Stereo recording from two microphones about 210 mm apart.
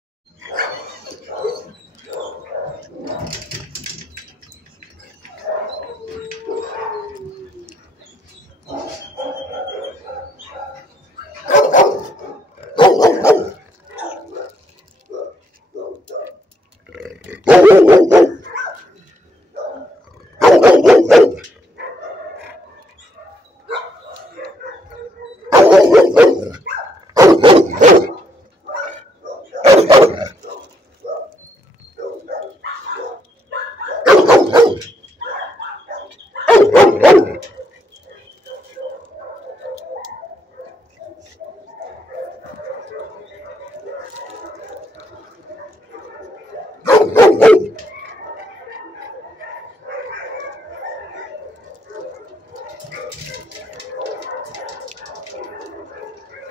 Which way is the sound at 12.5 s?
20° left (ahead or behind).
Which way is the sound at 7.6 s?
40° right (ahead or behind).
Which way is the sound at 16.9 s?
Centre (ahead or behind).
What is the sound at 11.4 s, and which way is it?
Dog, 35° left (ahead or behind).